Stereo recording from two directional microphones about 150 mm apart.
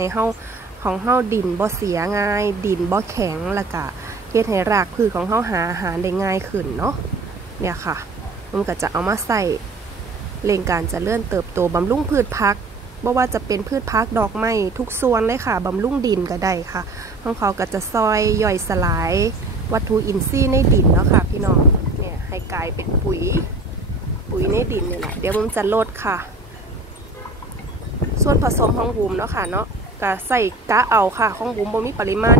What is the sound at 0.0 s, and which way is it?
Speech, 15° right (ahead or behind).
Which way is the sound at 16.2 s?
20° right (ahead or behind).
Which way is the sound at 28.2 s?
20° right (ahead or behind).